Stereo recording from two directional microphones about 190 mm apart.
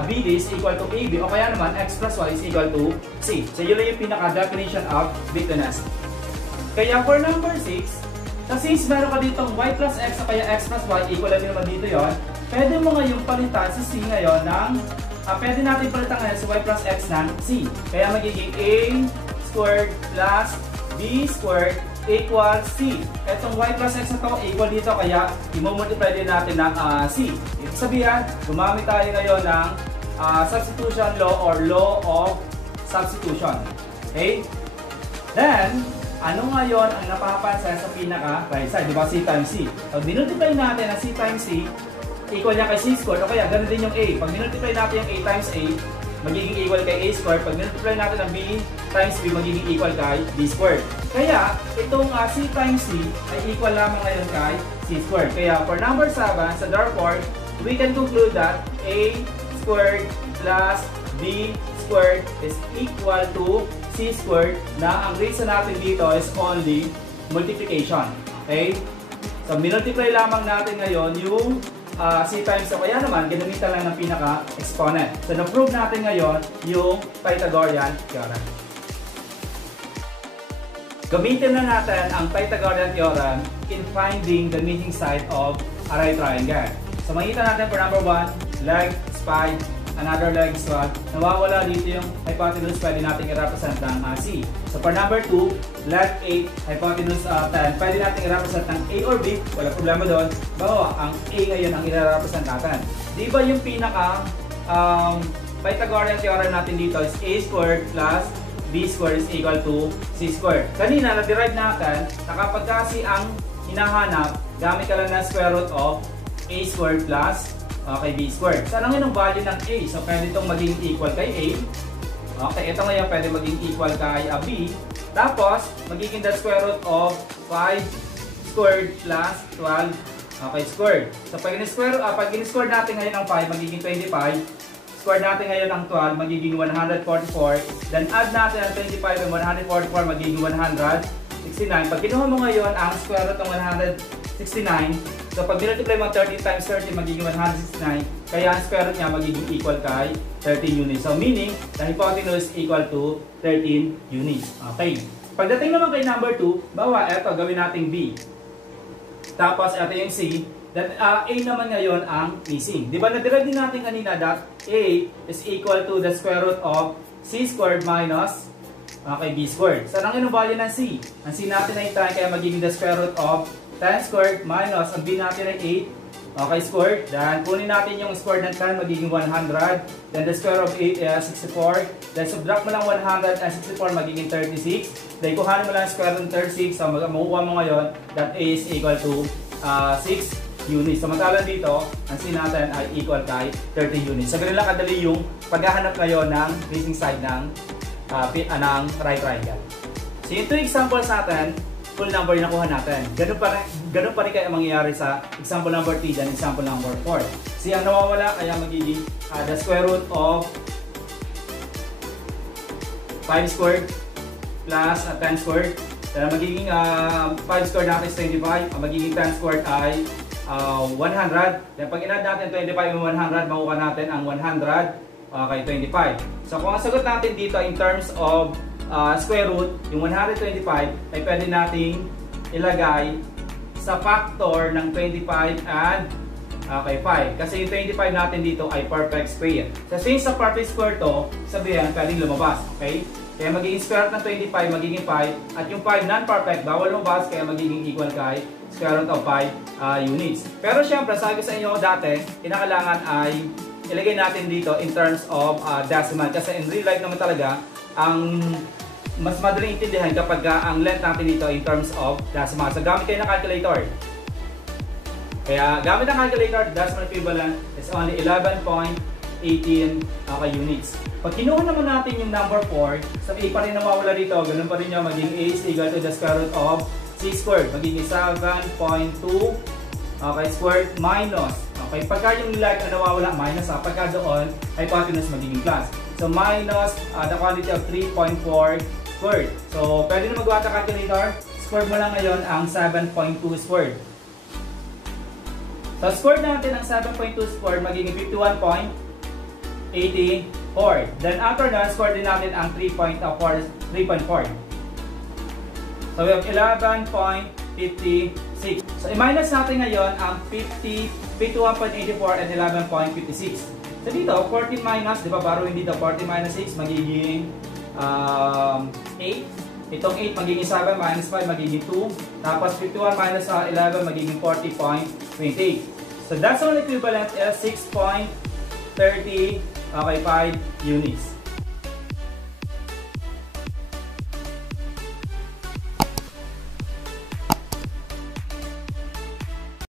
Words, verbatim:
B D is equal to A B o kaya naman X plus Y is equal to C. So yun lang yung pinaka-definition of Wheatonist. Kaya for number six, so since meron ka ditong Y plus X o kaya X plus Y, equal lang naman dito yon, pwede mo ngayong palitan sa C ngayon ng, uh, pwede natin palitan ngayon sa Y plus X ng C. Kaya magiging A squared plus B squared equals C. Etong Y plus X na to equal dito, kaya i-multiply din natin ng uh, C. Ibig sabihin, gumamit tayo ngayon ng uh, substitution law or law of substitution. Okay? Then, ano ngayon ang napapansin sa pinaka-right side? Diba? C times C. Pag dinultiply natin ang C times C, equal niya kay C squared, o kaya ganun din yung A. Pag dinultiply natin yung A times A, magiging equal kay A squared. Pag dinultiply natin ang B times B, magiging equal kay B squared. Kaya, itong uh, C times C ay equal lamang ngayon kay C squared. Kaya, for number seven, so therefore, we can conclude that A squared plus B squared is equal to C squared, na ang reason natin dito is only multiplication. Okay? So, minultiply lamang natin ngayon yung uh, C times, so kaya naman, ginamitan lang ng pinaka-exponent. So, na-prove natin ngayon yung Pythagorean theorem. Gamitin na natin ang Pythagorean theorem in finding the meeting side of a right triangle. So, makikita natin for number one, leg is five, another leg is twelve. Nawawala dito yung hypotenuse, pwede natin i-represent ng uh, C. So, for number two, leg eight, hypotenuse uh, ten, pwede natin i-represent ng A or B, wala problema doon. Bawa, ang A ngayon ang i-represent natin. Di ba yung pinaka um, Pythagorean theorem natin dito is A squared plus B squared is equal to C squared. Kanina, na-derive natin na kapag kasi ang hinahanap, gamit ka lang ng square root of A squared plus okay, B squared. So, ano yung value ng A? So, pwede itong maging equal kay A. Okay, ito ngayon pwede maging equal kay uh, B. Tapos, magiging the square root of five squared plus twelve okay, squared. So, pag in-square uh, pag in-square natin ngayon ang five, magiging twenty-five. Square natin ngayon ang twelve, magiging one hundred forty-four. Then add natin ang twenty-five and one hundred forty-four, magiging one hundred sixty-nine. Pag kinuha mo ngayon ang square root ng one hundred sixty-nine, so pag multiply mo thirty times thirty, magiging one hundred sixty-nine. Kaya ang square root niya magiging equal kay thirteen units. So meaning, the hypotenuse is equal to thirteen units. Okay. Pagdating naman kay number two, bawa, eto, gawin nating B. Tapos, eto yung C. Then, uh, A naman ngayon ang missing. Di ba, na-derive din natin kanina that A is equal to the square root of C squared minus okay, B squared. So, ang inong value ng C? Ang c natin ay ten, kaya magiging the square root of ten squared minus ang b natin ay eight. Okay, squared. Then, kunin natin yung squared ng ten, magiging one hundred. Then, the square of eight is sixty-four. Then, subtract mo lang one hundred and sixty-four, magiging thirty-six. Then, kuhanin mo lang square root ng thirty-six. So, makukuha mo ngayon, that a is equal to uh, six units. Samantalang dito, ang c natin ay equal kay thirty units. So, ganun lang kadali yung paghahanap ngayon ng facing side ng, uh, ng right triangle. So, yung two examples natin, full number yung nakuha natin. Ganun pa rin, ganun pa rin kaya mangyayari sa example number three and example number four. So, yung nawawala kaya magiging uh, the square root of five squared plus uh, ten squared. Then, magiging uh, five squared natin is twenty-five. Ang magiging ten squared ay uh, one hundred. Then, pag in-add natin twenty-five and one hundred, makuha natin ang one hundred uh, kay twenty-five. So, kung ang sagot natin dito in terms of Uh, square root, yung one hundred twenty-five ay pwede nating ilagay sa factor ng twenty-five and okay, five. Kasi yung twenty-five natin dito ay perfect square. So since sa perfect square to, sabihin, pwedeng lumabas. Okay? Kaya magiging square root ng twenty-five, magiging five. At yung five non-perfect, bawal lumabas, kaya magiging equal kay square root of five uh, units. Pero syempre, sabi ko sa inyo dati, kinakailangan ay ilagay natin dito in terms of uh, decimal. Kasi in real life naman talaga, ang mas madaling intindihan kapag ang length natin dito in terms of decimal. So, gamit kayo ng calculator. Kaya, gamit ang calculator, decimal equivalent is only eleven point one eight okay, units. Pag kinuha naman natin yung number four, sa a pa rin nawawala dito, ganun pa rin niya, maging a is equal to the square root of c squared. Magiging seven point two okay, squared minus. Okay, pagka yung like na nawawala, minus ha. Pagka doon, hypotenuse magiging plus. So, minus uh, the quantity of three point four squared. So, pwede na magawa sa calculator. Squared mo lang ngayon ang seven point two squared. So, squared natin ang seven point two squared, magiging fifty-one point eight four. Then, after that, squared din natin ang three point four. So, we have eleven point five six. So, i-minus natin ngayon ang fifty-one point eight four and eleven point five six. So, dito, fourteen minus, di ba, borrowing dito, fourteen minus six, magiging um, eight. Itong eight, magiging seven minus five, magiging two. Tapos, fifty-one minus uh, eleven, magiging forty point two eight. So, that's all equivalent is six point three okay, five units.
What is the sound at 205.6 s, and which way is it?
Speech, centre (ahead or behind).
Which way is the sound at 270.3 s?
Centre (ahead or behind).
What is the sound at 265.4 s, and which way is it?
Speech, 5° right (ahead or behind).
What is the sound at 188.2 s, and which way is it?
Speech, centre (ahead or behind).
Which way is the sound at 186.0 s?
15° right (ahead or behind).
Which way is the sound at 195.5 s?
15° right (ahead or behind).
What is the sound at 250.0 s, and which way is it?
Speech, centre (ahead or behind).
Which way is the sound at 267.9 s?
Centre (ahead or behind).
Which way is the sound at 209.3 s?
Centre (ahead or behind).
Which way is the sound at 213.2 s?
Centre (ahead or behind).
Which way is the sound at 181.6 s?
Centre (ahead or behind).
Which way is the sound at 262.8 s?
Centre (ahead or behind).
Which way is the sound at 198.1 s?
15° right (ahead or behind).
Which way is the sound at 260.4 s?
5° right (ahead or behind).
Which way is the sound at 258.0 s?
10° right (ahead or behind).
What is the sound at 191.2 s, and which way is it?
Speech, centre (ahead or behind).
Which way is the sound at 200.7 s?
Centre (ahead or behind).